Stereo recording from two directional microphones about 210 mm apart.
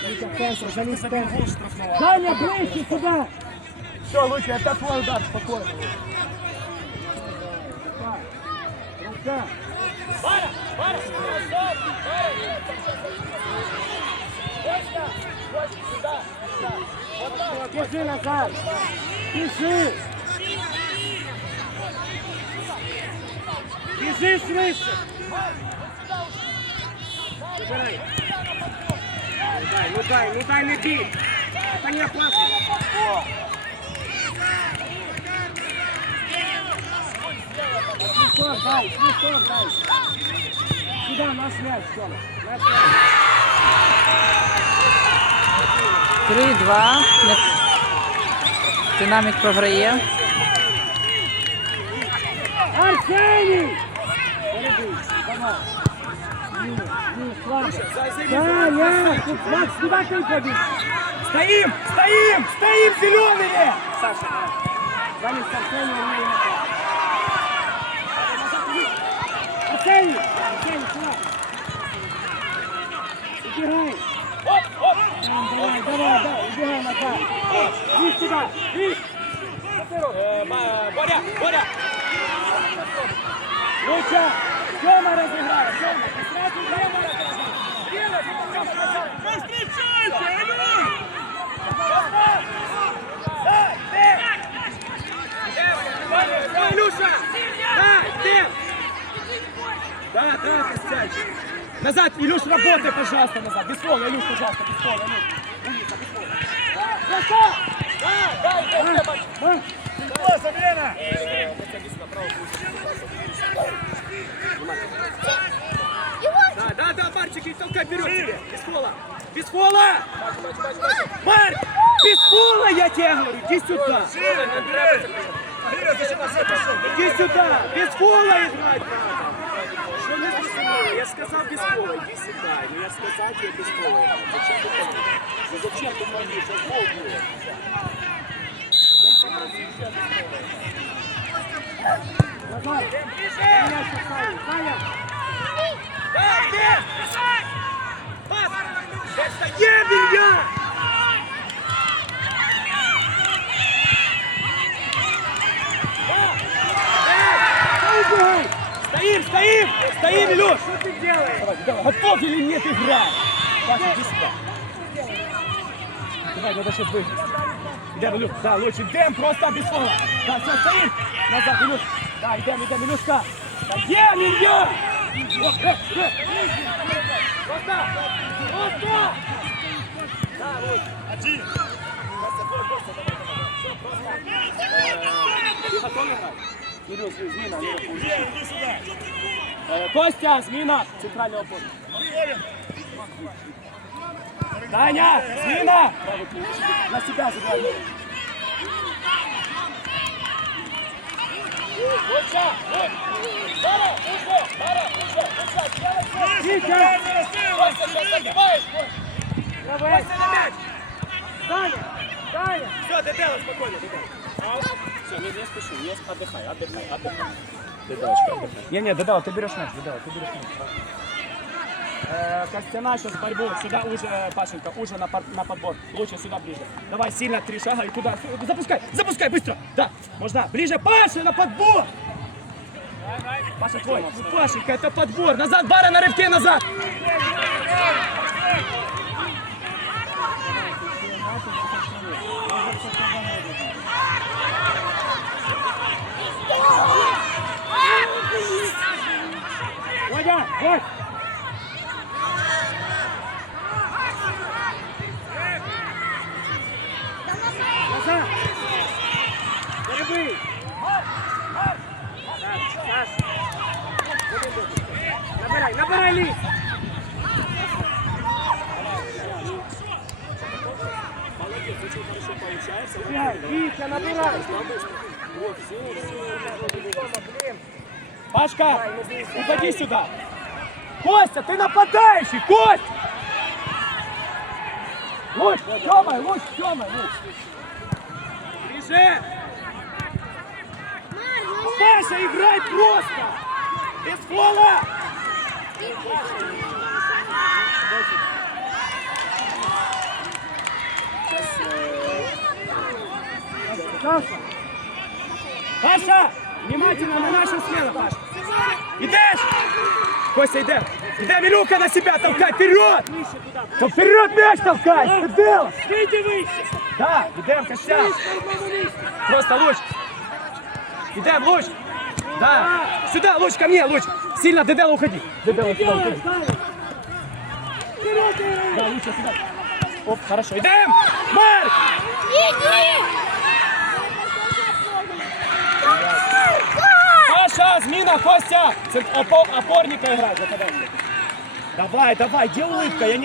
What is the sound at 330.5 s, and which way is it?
Speech, 50° left (ahead or behind).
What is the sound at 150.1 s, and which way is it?
Run, 50° left (ahead or behind).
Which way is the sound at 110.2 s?
20° right (ahead or behind).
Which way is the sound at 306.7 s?
40° left (ahead or behind).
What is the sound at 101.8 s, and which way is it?
Speech, 55° left (ahead or behind).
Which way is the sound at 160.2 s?
35° left (ahead or behind).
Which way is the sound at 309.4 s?
25° left (ahead or behind).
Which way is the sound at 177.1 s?
40° right (ahead or behind).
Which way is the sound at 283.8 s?
20° right (ahead or behind).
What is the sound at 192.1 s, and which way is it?
Speech, 40° right (ahead or behind).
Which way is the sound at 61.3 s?
50° left (ahead or behind).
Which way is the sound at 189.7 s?
30° left (ahead or behind).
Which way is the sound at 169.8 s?
30° right (ahead or behind).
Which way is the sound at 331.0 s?
35° left (ahead or behind).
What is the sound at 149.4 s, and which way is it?
Music, 55° left (ahead or behind).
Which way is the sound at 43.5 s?
45° left (ahead or behind).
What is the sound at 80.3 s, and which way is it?
Speech, 30° left (ahead or behind).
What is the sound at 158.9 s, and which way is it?
Run, 35° left (ahead or behind).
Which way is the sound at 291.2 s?
50° left (ahead or behind).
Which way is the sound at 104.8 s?
35° right (ahead or behind).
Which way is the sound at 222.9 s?
30° right (ahead or behind).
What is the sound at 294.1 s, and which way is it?
Speech, 40° left (ahead or behind).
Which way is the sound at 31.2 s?
45° left (ahead or behind).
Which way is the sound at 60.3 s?
10° left (ahead or behind).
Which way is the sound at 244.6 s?
15° right (ahead or behind).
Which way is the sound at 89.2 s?
35° right (ahead or behind).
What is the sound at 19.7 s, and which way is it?
Music, 40° right (ahead or behind).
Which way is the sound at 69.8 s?
35° left (ahead or behind).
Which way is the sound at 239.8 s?
10° right (ahead or behind).